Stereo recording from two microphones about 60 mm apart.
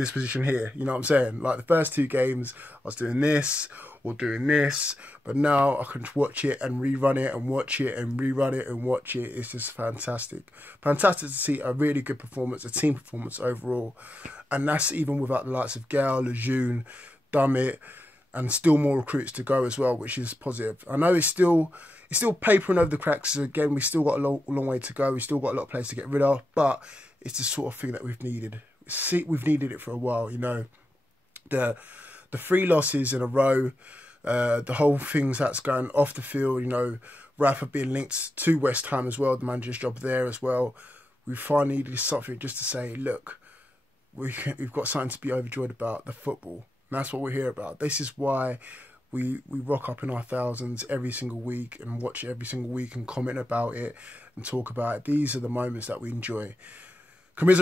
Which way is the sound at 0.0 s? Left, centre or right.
Centre.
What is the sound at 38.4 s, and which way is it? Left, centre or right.
Speech, right.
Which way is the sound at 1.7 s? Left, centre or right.
Right.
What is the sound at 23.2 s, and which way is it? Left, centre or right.
Speech, centre.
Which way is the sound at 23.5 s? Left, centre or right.
Right.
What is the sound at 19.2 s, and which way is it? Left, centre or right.
Speech, right.